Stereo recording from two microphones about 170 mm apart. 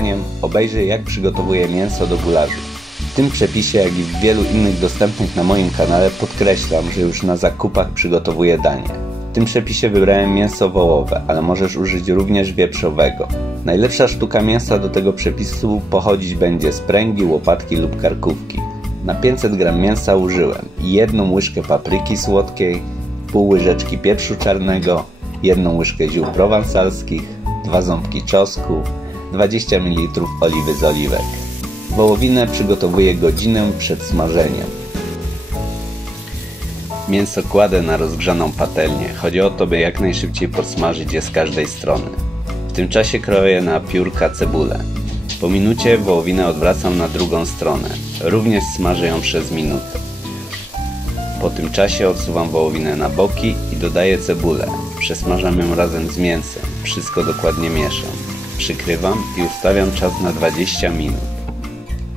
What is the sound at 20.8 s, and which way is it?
Speech, 20° right (ahead or behind).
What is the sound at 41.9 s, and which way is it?
Speech, 5° right (ahead or behind).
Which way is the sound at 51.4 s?
5° right (ahead or behind).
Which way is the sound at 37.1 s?
Centre (ahead or behind).